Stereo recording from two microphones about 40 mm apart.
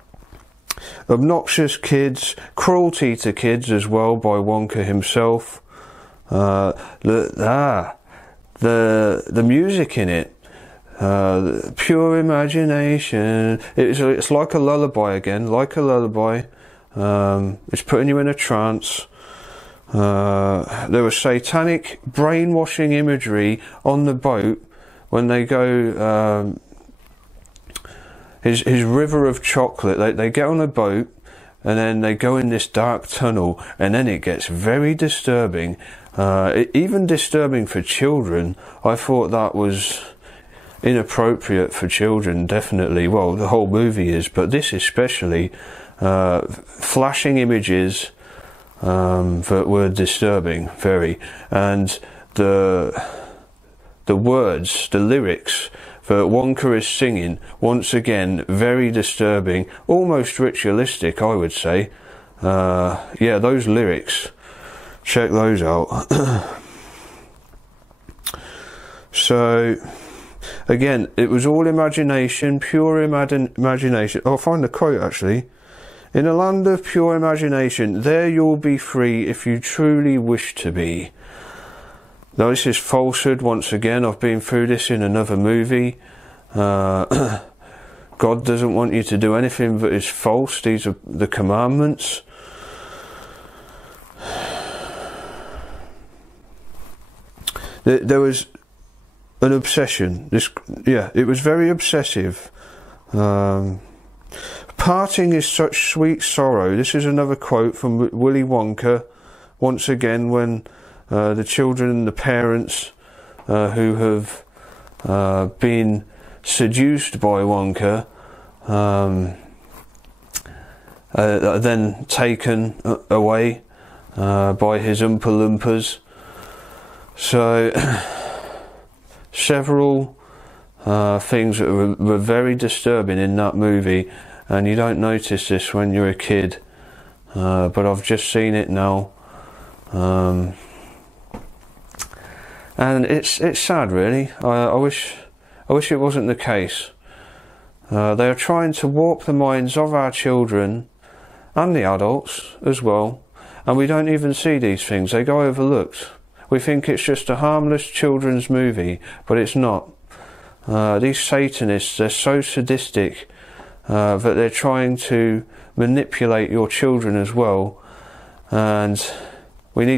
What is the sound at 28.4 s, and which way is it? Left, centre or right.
Speech, centre.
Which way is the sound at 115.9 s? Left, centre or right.
Centre.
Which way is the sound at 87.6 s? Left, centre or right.
Centre.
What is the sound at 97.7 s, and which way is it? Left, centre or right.
Speech, centre.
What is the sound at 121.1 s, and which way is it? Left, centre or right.
Speech, centre.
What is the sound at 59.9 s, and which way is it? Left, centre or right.
Speech, centre.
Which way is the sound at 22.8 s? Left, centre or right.
Centre.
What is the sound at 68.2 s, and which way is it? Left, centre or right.
Speech, centre.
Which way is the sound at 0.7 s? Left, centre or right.
Centre.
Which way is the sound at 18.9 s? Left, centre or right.
Centre.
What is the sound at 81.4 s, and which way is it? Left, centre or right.
Gasp, centre.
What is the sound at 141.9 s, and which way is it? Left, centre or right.
Speech, centre.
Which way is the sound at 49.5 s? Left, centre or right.
Centre.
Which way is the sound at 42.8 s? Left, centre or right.
Centre.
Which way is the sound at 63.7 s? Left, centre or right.
Centre.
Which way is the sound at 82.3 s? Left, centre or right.
Centre.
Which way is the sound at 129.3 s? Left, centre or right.
Centre.